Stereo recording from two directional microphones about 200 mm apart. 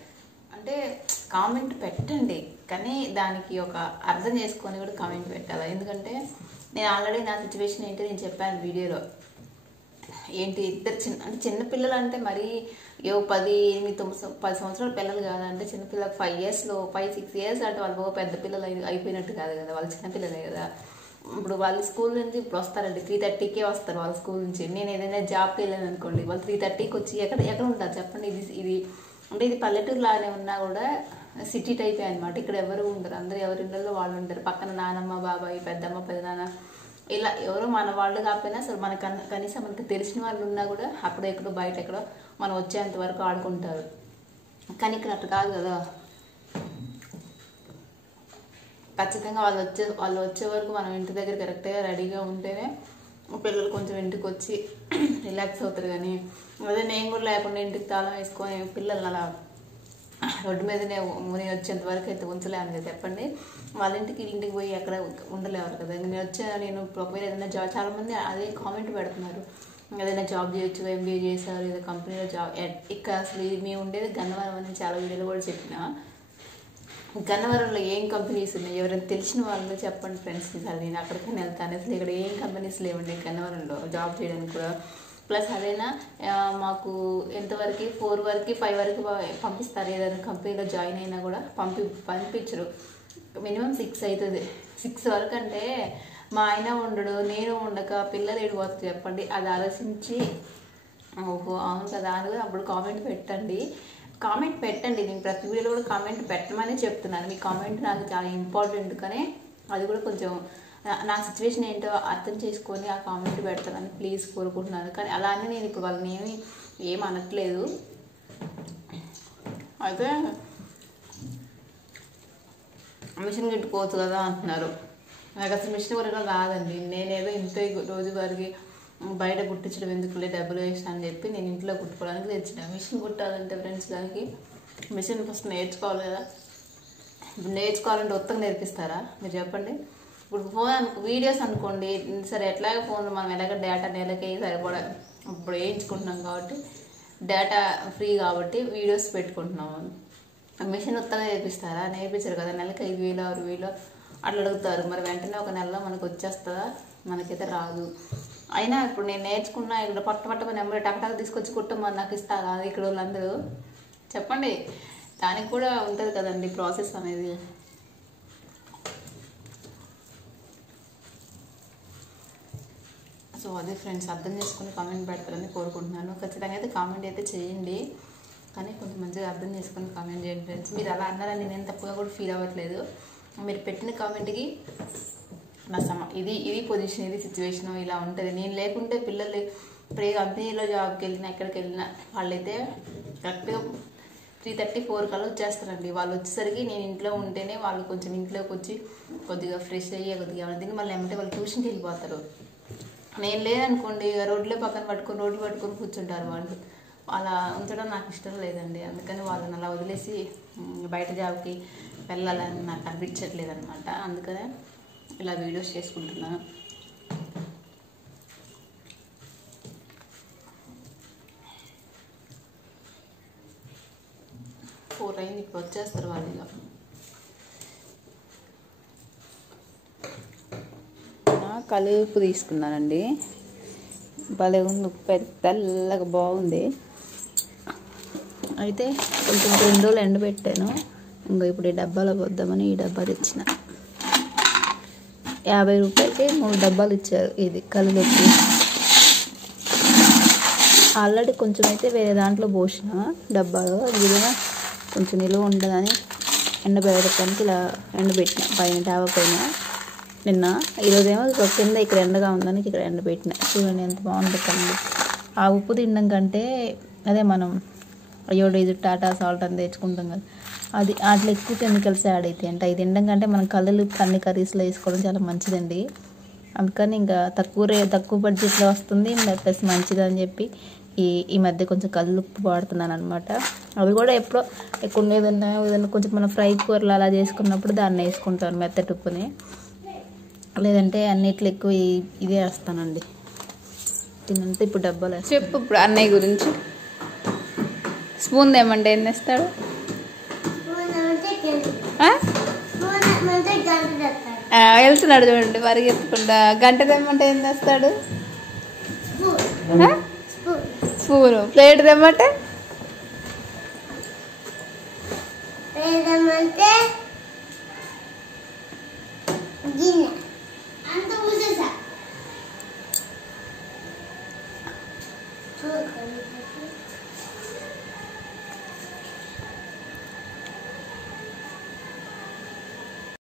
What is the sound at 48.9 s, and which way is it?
A woman's voice, 5° right (ahead or behind).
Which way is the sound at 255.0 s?
5° right (ahead or behind).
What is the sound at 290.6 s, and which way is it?
Speech, centre (ahead or behind).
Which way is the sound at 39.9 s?
5° right (ahead or behind).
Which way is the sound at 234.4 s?
Centre (ahead or behind).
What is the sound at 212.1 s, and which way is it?
A woman's voice, 5° right (ahead or behind).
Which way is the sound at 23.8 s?
5° right (ahead or behind).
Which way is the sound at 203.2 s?
5° right (ahead or behind).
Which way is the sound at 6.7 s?
5° right (ahead or behind).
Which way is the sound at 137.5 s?
5° right (ahead or behind).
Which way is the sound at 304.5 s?
5° left (ahead or behind).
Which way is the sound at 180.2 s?
5° right (ahead or behind).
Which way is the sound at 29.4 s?
5° right (ahead or behind).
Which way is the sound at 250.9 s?
Centre (ahead or behind).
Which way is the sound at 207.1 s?
5° right (ahead or behind).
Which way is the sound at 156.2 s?
5° right (ahead or behind).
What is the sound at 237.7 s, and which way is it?
Dog, centre (ahead or behind).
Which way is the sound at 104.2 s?
5° right (ahead or behind).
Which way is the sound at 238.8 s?
Centre (ahead or behind).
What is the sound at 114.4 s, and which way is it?
A woman's voice, 5° right (ahead or behind).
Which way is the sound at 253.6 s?
20° right (ahead or behind).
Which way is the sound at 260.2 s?
5° right (ahead or behind).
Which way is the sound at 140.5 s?
5° right (ahead or behind).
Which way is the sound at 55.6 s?
5° right (ahead or behind).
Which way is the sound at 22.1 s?
5° right (ahead or behind).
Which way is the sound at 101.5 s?
5° right (ahead or behind).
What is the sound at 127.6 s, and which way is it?
A woman's voice, 5° right (ahead or behind).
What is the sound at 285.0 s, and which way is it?
Speech, 20° right (ahead or behind).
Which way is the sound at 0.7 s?
5° right (ahead or behind).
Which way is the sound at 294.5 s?
Centre (ahead or behind).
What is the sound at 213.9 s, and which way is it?
A woman's voice, 5° right (ahead or behind).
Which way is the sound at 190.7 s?
5° right (ahead or behind).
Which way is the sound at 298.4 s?
5° right (ahead or behind).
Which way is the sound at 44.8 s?
5° right (ahead or behind).